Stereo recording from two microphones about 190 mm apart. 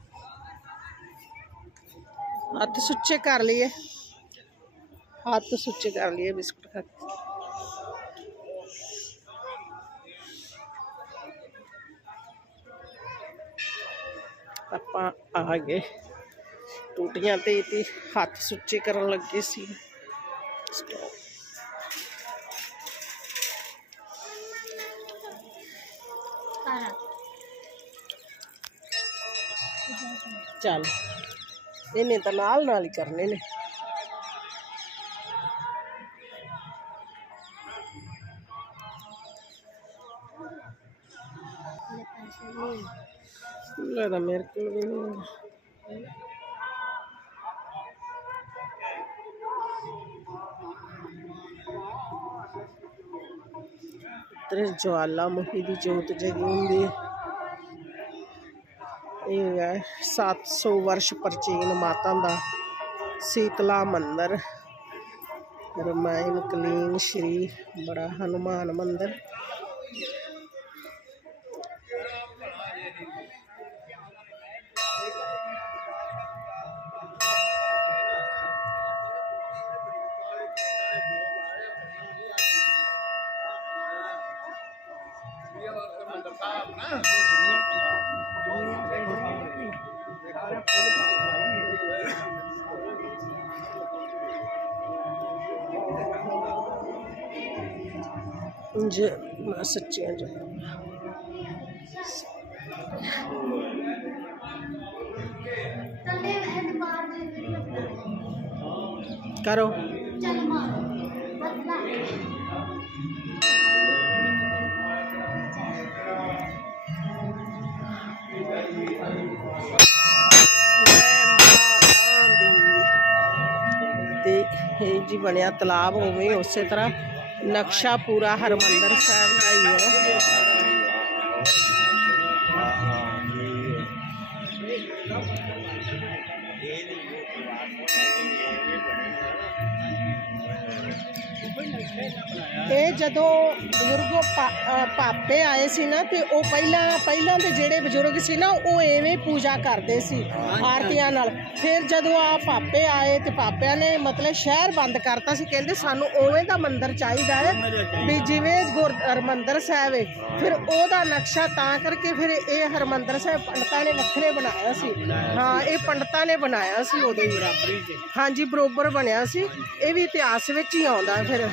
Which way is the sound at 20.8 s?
15° left (ahead or behind).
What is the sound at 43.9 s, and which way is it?
Speech, centre (ahead or behind).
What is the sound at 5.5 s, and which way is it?
Speech, 5° left (ahead or behind).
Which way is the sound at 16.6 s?
Centre (ahead or behind).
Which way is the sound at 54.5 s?
10° right (ahead or behind).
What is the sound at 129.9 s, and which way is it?
Bell, 55° right (ahead or behind).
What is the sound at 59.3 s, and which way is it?
Speech, 10° right (ahead or behind).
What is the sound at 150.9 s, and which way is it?
Speech, 30° right (ahead or behind).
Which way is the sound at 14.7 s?
10° right (ahead or behind).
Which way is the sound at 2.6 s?
25° right (ahead or behind).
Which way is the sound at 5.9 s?
10° right (ahead or behind).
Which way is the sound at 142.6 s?
20° right (ahead or behind).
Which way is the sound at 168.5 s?
10° right (ahead or behind).